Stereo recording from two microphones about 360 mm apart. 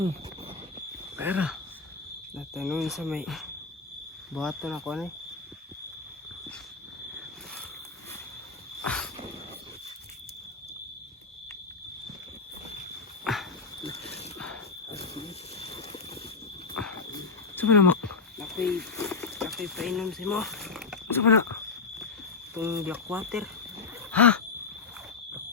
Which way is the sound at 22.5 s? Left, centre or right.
Centre.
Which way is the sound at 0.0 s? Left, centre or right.
Centre.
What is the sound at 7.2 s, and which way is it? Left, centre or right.
Cricket, centre.